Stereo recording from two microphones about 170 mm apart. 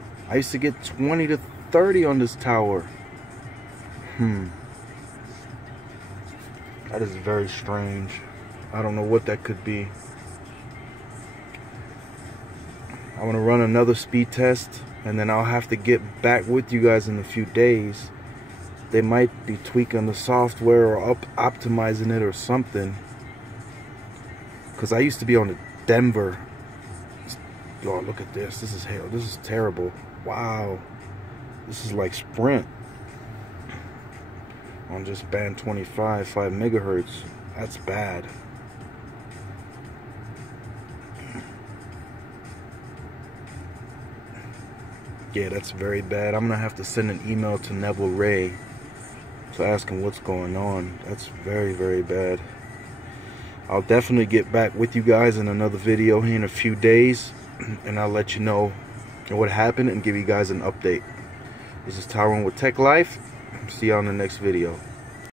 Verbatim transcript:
I used to get twenty to thirty on this tower. Hmm. That is very strange. I don't know what that could be. I want to run another speed test, and then I'll have to get back with you guys in a few days. They might be tweaking the software or up optimizing it or something. Because I used to be on the Denver. Oh, look at this. This is hell. This is terrible. Wow. This is like Sprint. On just band twenty-five, five megahertz. That's bad. Yeah, that's very bad. I'm gonna have to send an email to Neville Ray to ask him what's going on. That's very, very bad. I'll definitely get back with you guys in another video here in a few days, and I'll let you know what happened and give you guys an update. This is Tyrone with Tech Life. See y'all in the next video.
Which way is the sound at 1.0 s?
10° right (ahead or behind).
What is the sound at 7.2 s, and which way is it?
Speech, 15° right (ahead or behind).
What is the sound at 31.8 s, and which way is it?
Speech, 20° right (ahead or behind).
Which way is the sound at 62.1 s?
15° right (ahead or behind).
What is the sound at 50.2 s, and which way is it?
A man's voice, 15° right (ahead or behind).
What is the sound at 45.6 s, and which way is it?
Speech, 90° right.